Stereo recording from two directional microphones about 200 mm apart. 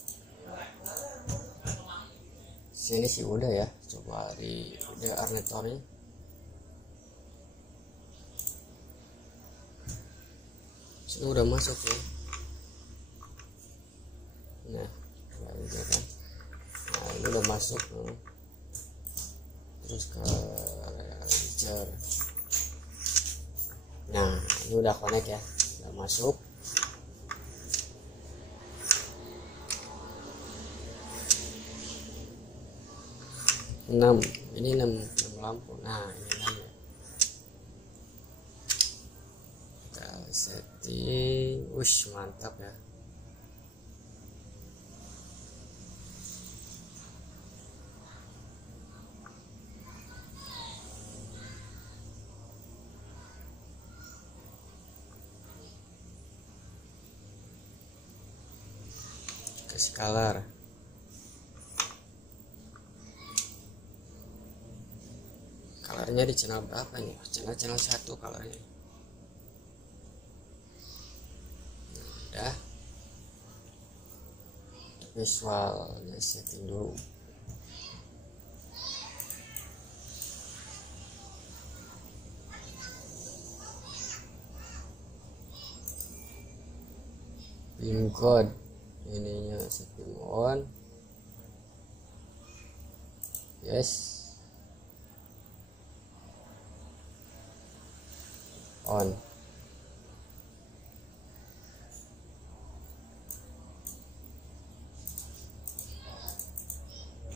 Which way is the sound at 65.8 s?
25° left (ahead or behind).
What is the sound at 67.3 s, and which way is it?
Speech, 5° right (ahead or behind).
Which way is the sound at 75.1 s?
10° left (ahead or behind).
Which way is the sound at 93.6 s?
5° right (ahead or behind).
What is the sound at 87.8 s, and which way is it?
Speech, 5° right (ahead or behind).